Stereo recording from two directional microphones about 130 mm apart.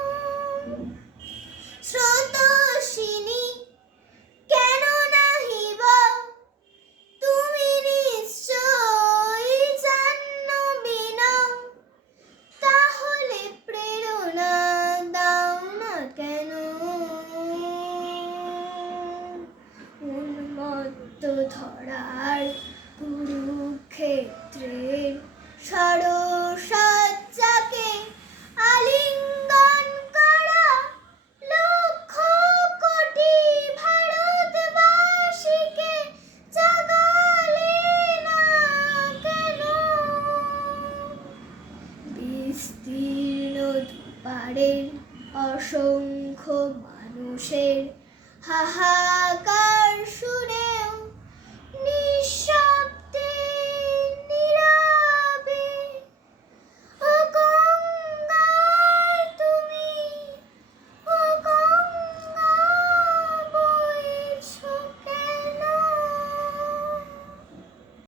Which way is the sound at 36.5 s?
20° right (ahead or behind).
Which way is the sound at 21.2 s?
20° right (ahead or behind).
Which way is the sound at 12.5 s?
20° right (ahead or behind).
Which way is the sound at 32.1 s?
20° right (ahead or behind).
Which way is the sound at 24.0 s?
15° right (ahead or behind).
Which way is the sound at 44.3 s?
20° right (ahead or behind).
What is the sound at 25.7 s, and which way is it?
Child singing, 20° right (ahead or behind).